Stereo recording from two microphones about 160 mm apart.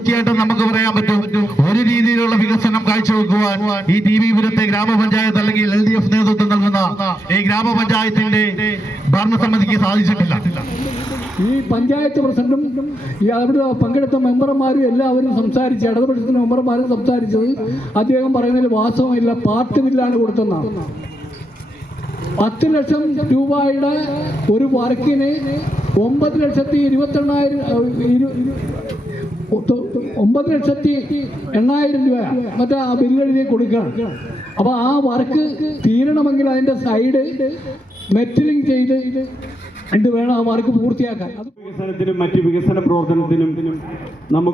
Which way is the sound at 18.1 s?
45° left (ahead or behind).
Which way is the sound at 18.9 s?
40° left (ahead or behind).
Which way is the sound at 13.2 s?
55° left (ahead or behind).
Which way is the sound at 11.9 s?
45° left (ahead or behind).